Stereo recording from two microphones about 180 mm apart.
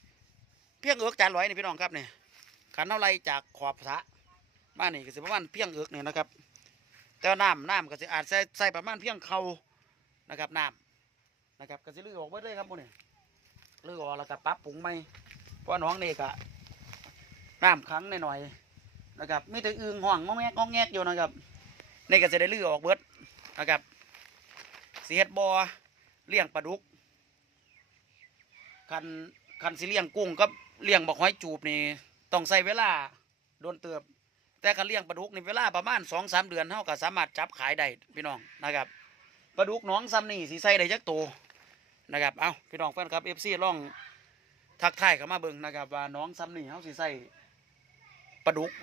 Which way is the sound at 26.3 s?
10° right (ahead or behind).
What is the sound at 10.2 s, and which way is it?
Speech, 10° right (ahead or behind).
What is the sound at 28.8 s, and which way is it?
Speech, centre (ahead or behind).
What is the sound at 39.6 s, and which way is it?
A man's voice, 5° left (ahead or behind).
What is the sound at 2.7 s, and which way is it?
Speech, 10° right (ahead or behind).